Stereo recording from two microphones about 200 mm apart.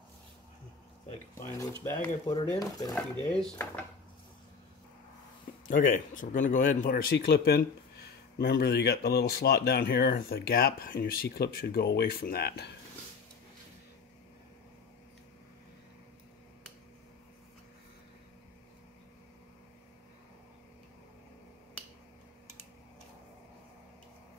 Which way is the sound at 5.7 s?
40° left (ahead or behind).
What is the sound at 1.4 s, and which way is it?
Speech, 15° left (ahead or behind).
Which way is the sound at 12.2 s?
50° left (ahead or behind).